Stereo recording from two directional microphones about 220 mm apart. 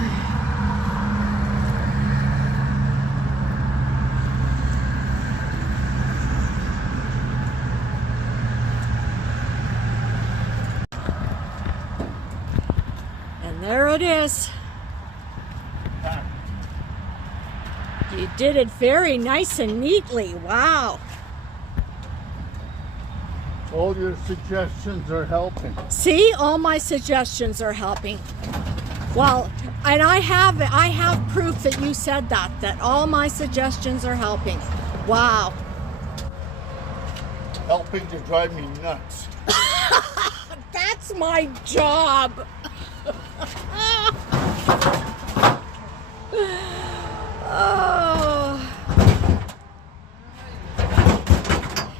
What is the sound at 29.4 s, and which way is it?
Speech, 20° right (ahead or behind).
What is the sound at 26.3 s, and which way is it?
Speech, 20° right (ahead or behind).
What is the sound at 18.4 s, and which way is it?
Speech, 20° right (ahead or behind).